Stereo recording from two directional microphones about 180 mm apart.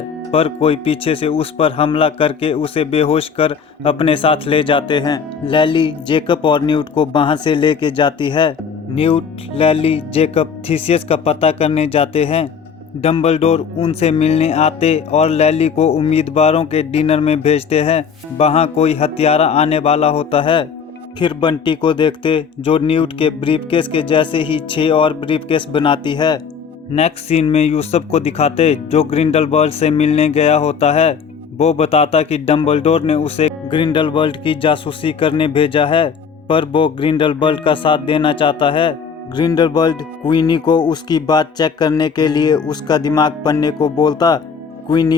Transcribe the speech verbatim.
पर कोई पीछे से उस पर हमला करके उसे बेहोश कर अपने साथ ले जाते हैं। लैली जेकब और न्यूट को वहां से लेके जाती है। न्यूट, लैली, जेकब थीसियस का पता करने जाते हैं। डंबलडोर उनसे मिलने आते और लैली को उम्मीदवारों के डिनर में भेजते हैं। वहां कोई हत्यारा आने वाला होता है। फिर बंटी को देखते जो न्यूट के ब्रीफकेस के जैसे ही छह और ब्रीफकेस बनाती है। नेक्स्ट सीन में यूसुफ को दिखाते जो ग्रिंडलवाल्ड से मिलने गया होता है। वो बताता कि डंबलडोर ने उसे ग्रिंडलवाल्ड की जासूसी करने भेजा है, पर वो ग्रिंडलवाल्ड का साथ देना चाहता है। ग्रिंडलवाल्ड क्वीनी को उसकी बात चेक करने के लिए उसका दिमाग पढ़ने को बोलता। क्वीनी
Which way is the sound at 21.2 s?
25° left (ahead or behind).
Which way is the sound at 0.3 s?
30° left (ahead or behind).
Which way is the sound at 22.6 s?
30° left (ahead or behind).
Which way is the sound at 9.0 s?
30° left (ahead or behind).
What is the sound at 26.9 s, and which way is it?
Speech, 35° left (ahead or behind).